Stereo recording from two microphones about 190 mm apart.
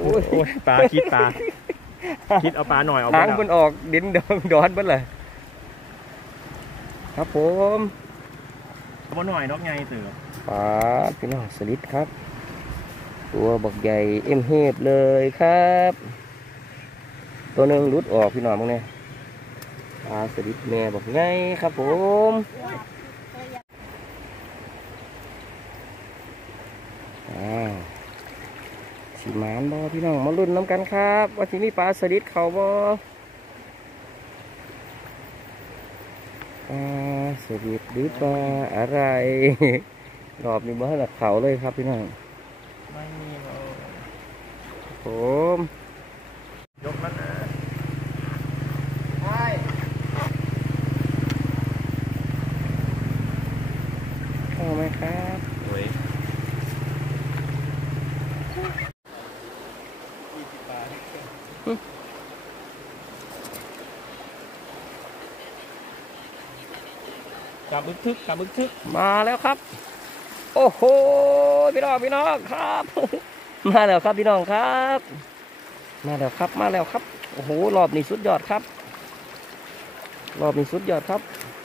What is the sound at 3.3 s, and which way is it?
Speech, 10° right (ahead or behind).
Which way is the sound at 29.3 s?
15° right (ahead or behind).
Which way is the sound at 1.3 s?
10° right (ahead or behind).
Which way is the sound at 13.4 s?
5° right (ahead or behind).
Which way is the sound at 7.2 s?
10° right (ahead or behind).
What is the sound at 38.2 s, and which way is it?
Speech, 15° right (ahead or behind).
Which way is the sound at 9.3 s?
60° right (ahead or behind).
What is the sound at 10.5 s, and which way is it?
Speech, 5° right (ahead or behind).